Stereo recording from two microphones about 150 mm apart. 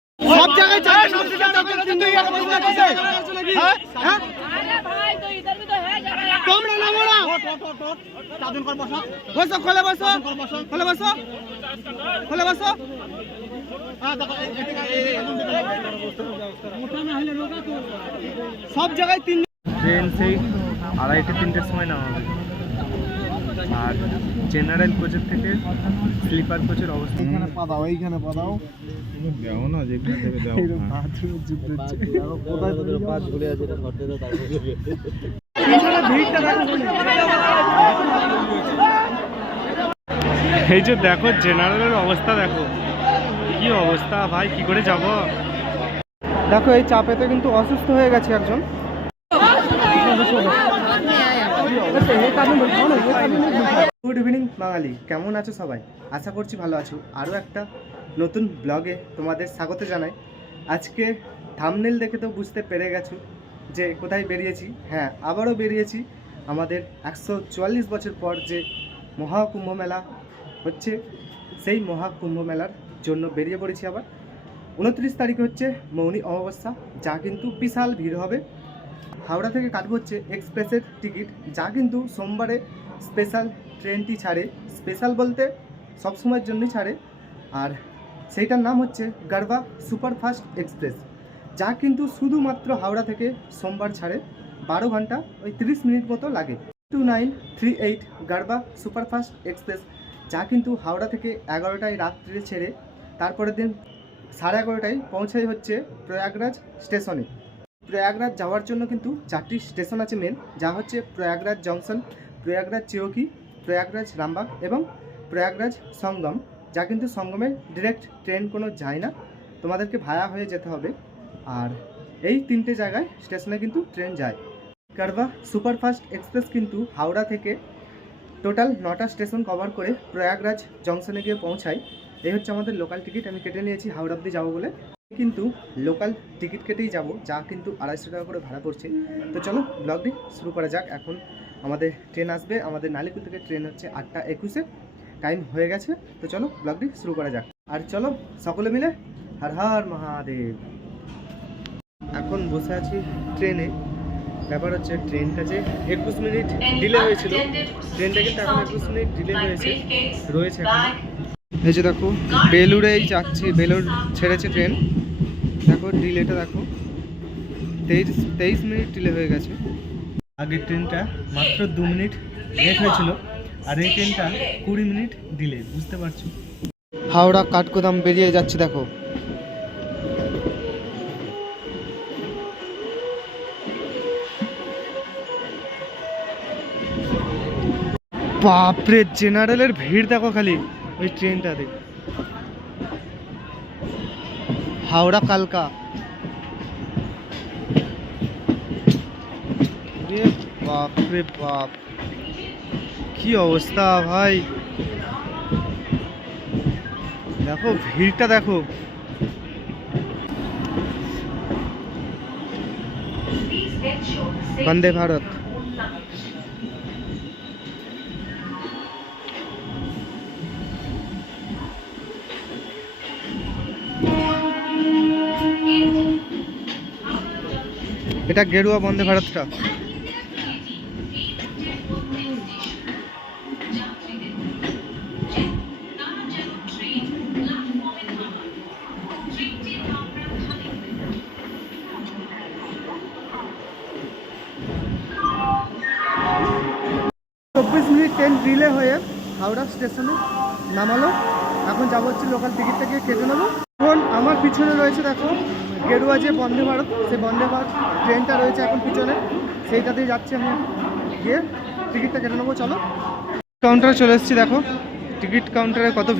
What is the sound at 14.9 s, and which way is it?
Speech, 40° right (ahead or behind).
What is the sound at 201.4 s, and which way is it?
Speech, 30° right (ahead or behind).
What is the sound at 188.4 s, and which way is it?
A man's voice, 30° right (ahead or behind).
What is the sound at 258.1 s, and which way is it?
A woman's voice, 20° right (ahead or behind).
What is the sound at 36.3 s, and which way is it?
Speech, centre (ahead or behind).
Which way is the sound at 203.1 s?
25° right (ahead or behind).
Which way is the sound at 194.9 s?
35° right (ahead or behind).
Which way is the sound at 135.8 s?
20° right (ahead or behind).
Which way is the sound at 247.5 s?
20° right (ahead or behind).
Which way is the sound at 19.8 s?
30° left (ahead or behind).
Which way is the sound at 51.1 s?
90° left.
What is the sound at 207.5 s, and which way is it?
Speech, 35° right (ahead or behind).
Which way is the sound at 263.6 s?
Centre (ahead or behind).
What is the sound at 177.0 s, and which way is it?
Speech, 30° right (ahead or behind).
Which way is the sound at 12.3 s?
5° left (ahead or behind).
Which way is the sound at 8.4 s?
20° left (ahead or behind).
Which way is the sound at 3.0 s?
20° right (ahead or behind).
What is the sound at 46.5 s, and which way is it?
Speech, 10° right (ahead or behind).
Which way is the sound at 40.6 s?
15° right (ahead or behind).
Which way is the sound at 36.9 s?
10° left (ahead or behind).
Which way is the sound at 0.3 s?
30° right (ahead or behind).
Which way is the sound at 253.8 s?
15° right (ahead or behind).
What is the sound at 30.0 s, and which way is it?
Speech, 25° right (ahead or behind).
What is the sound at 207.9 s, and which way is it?
Speech, 20° right (ahead or behind).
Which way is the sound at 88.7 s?
20° right (ahead or behind).